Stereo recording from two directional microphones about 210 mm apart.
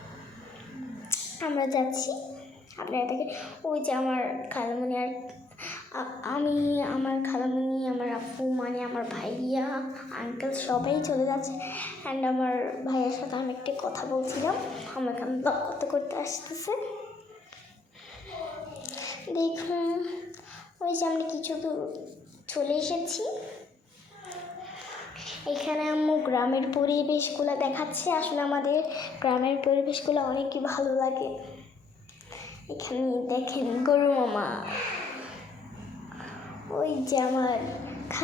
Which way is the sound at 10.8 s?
20° left (ahead or behind).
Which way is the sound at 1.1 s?
10° left (ahead or behind).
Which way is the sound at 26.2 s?
15° left (ahead or behind).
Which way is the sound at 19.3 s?
15° left (ahead or behind).